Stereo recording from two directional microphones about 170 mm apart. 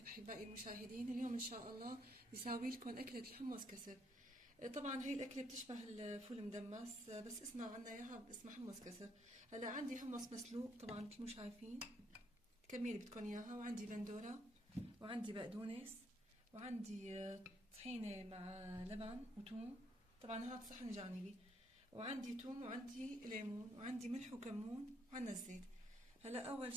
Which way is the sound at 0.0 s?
55° right (ahead or behind).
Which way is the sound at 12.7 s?
45° right (ahead or behind).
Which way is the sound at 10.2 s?
25° right (ahead or behind).